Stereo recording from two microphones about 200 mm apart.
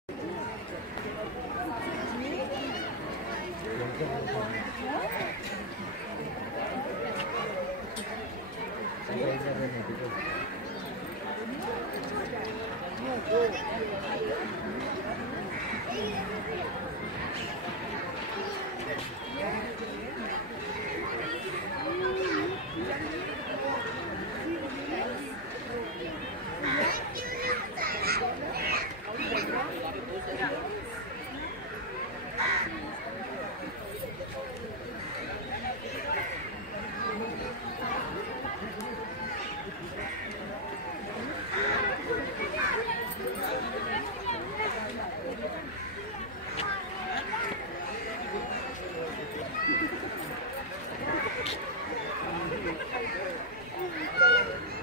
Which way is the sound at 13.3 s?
40° right (ahead or behind).